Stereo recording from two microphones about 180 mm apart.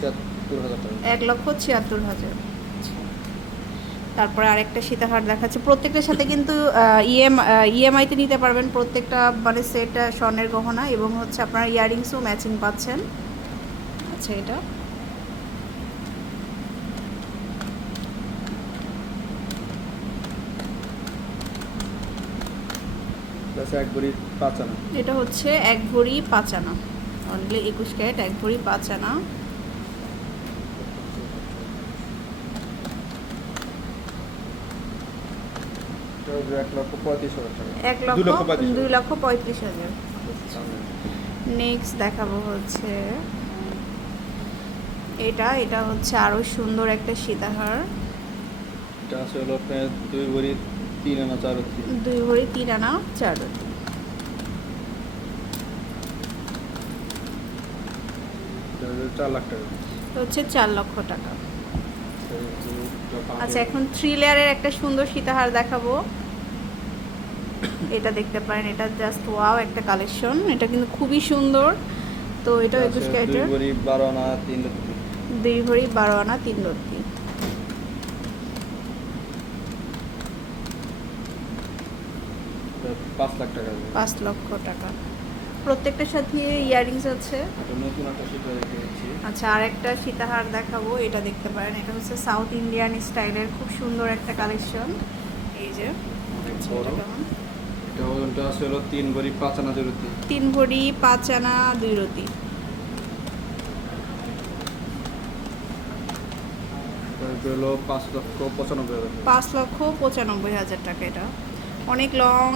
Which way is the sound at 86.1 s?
15° left (ahead or behind).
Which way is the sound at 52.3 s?
25° right (ahead or behind).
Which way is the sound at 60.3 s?
30° right (ahead or behind).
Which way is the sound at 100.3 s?
40° right (ahead or behind).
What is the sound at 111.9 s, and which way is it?
Speech, 45° right (ahead or behind).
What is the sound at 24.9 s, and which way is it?
A woman's voice, 25° right (ahead or behind).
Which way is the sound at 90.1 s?
10° right (ahead or behind).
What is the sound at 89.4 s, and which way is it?
A woman's voice, 5° right (ahead or behind).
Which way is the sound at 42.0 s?
15° right (ahead or behind).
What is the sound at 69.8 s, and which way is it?
Speech, 25° right (ahead or behind).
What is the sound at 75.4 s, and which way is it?
Speech, 15° right (ahead or behind).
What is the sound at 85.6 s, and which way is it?
A woman's voice, centre (ahead or behind).